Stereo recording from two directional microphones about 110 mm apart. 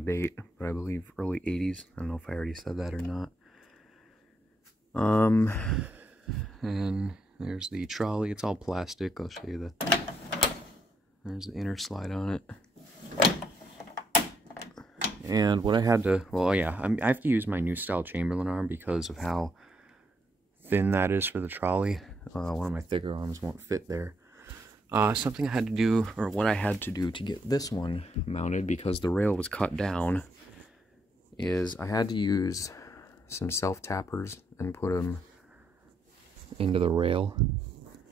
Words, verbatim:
date, but I believe early eighties. I don't know if I already said that or not. Um, and there's the trolley. It's all plastic. I'll show you the, there's the inner slide on it. And what I had to, well, yeah, I'm, I have to use my new style Chamberlain arm because of how thin that is for the trolley. Uh, one of my thicker arms won't fit there. Uh, something I had to do, or what I had to do to get this one mounted, because the rail was cut down, is I had to use some self-tappers and put them into the rail.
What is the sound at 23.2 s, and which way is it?
Speech, 30° right (ahead or behind).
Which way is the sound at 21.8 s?
Centre (ahead or behind).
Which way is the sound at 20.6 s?
20° right (ahead or behind).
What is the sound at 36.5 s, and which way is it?
Speech, 55° right (ahead or behind).